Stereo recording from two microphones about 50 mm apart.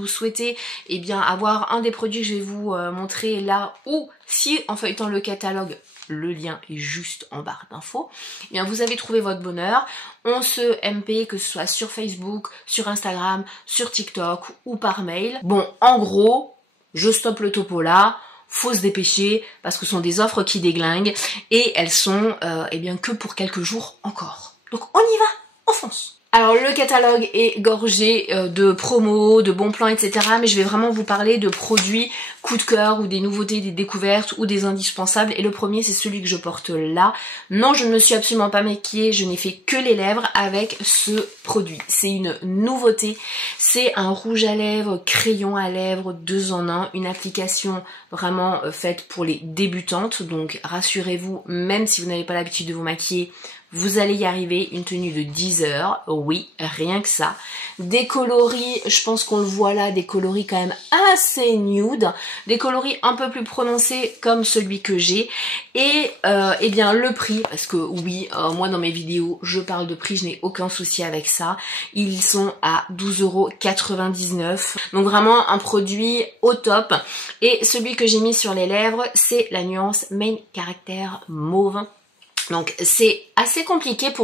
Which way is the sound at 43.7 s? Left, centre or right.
Centre.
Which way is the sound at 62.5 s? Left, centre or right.
Left.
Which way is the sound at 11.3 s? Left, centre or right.
Left.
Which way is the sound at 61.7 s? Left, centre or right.
Left.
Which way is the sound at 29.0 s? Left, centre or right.
Centre.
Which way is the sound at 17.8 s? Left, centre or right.
Left.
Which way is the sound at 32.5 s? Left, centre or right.
Left.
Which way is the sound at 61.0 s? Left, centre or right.
Left.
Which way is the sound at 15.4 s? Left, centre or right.
Left.